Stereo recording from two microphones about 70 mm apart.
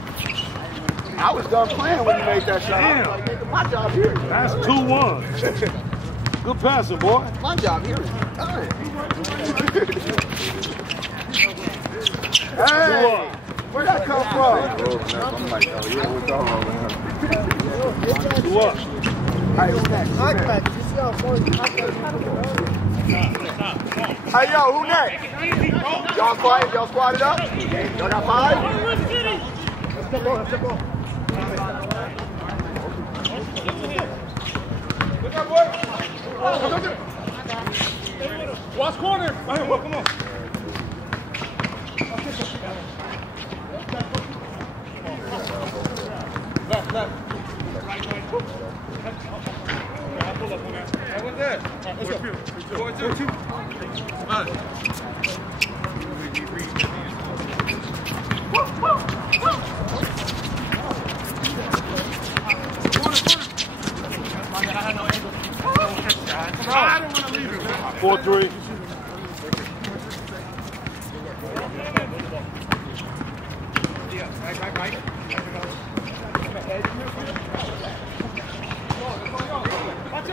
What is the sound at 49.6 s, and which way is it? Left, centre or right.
Basketball bounce, centre.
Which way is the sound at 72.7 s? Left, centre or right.
Left.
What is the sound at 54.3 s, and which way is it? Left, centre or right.
Basketball bounce, centre.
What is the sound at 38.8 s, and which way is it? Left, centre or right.
Speech, centre.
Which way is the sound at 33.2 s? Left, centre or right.
Left.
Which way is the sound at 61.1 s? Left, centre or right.
Left.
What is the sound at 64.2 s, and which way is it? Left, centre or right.
Basketball bounce, centre.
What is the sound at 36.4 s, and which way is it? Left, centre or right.
Speech, centre.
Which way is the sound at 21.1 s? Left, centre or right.
Centre.